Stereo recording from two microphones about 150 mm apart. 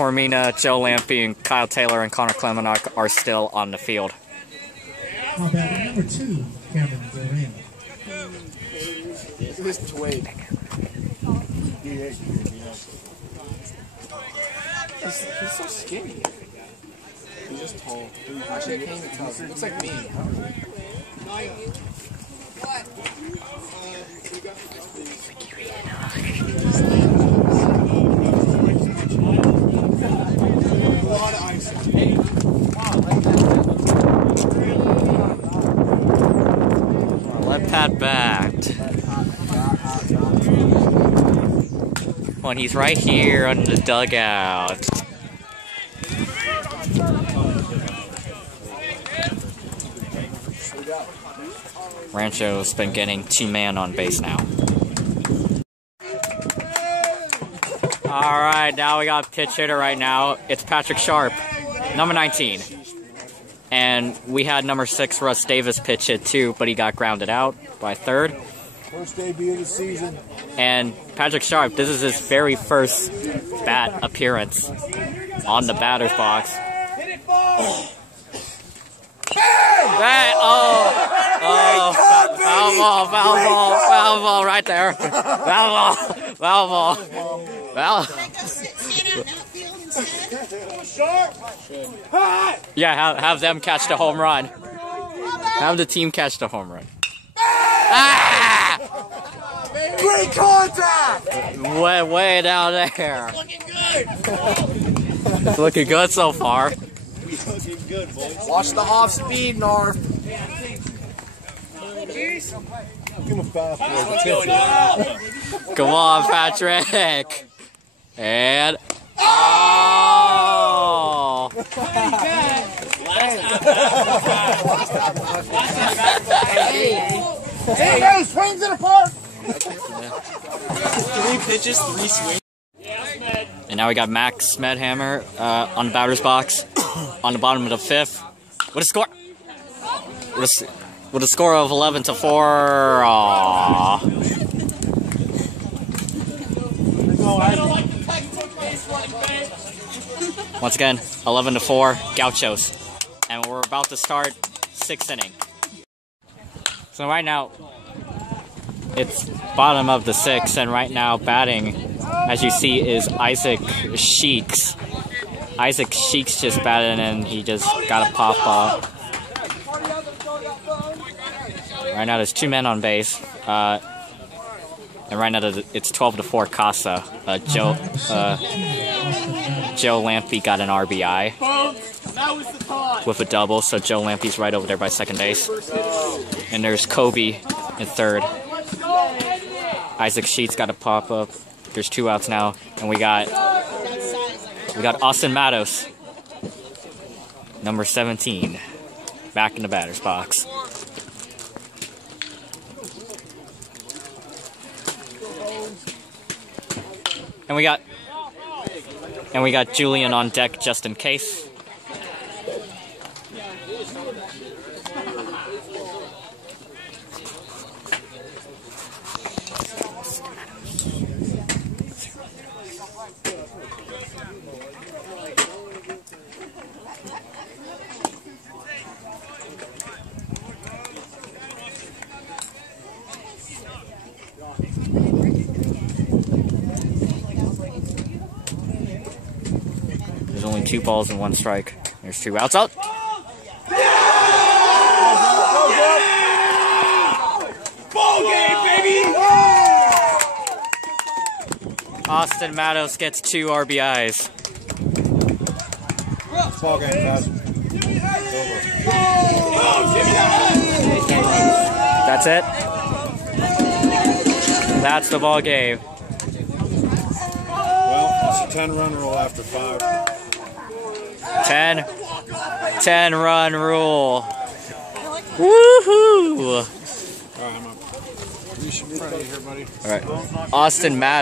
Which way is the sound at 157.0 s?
Centre (ahead or behind).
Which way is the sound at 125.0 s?
40° left (ahead or behind).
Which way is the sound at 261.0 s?
55° left (ahead or behind).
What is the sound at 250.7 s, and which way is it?
Run, 35° left (ahead or behind).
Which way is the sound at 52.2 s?
5° left (ahead or behind).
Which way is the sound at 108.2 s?
40° left (ahead or behind).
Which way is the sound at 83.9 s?
5° left (ahead or behind).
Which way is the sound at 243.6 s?
55° left (ahead or behind).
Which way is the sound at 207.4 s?
Centre (ahead or behind).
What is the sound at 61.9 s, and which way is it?
Speech, 5° left (ahead or behind).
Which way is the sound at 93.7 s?
5° left (ahead or behind).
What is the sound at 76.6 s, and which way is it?
Music, 65° left (ahead or behind).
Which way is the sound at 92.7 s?
10° left (ahead or behind).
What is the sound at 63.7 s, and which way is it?
Speech, 5° left (ahead or behind).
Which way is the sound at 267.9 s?
60° left (ahead or behind).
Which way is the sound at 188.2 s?
25° left (ahead or behind).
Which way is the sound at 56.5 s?
45° left (ahead or behind).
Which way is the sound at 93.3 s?
Centre (ahead or behind).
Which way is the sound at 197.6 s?
10° right (ahead or behind).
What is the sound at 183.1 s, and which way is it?
Speech, 5° right (ahead or behind).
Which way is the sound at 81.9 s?
60° left (ahead or behind).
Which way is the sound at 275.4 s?
Centre (ahead or behind).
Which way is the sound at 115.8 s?
5° left (ahead or behind).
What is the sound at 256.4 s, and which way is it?
Speech, 60° left (ahead or behind).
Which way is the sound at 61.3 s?
60° left (ahead or behind).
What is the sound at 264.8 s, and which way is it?
Speech, 5° left (ahead or behind).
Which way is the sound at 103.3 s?
55° left (ahead or behind).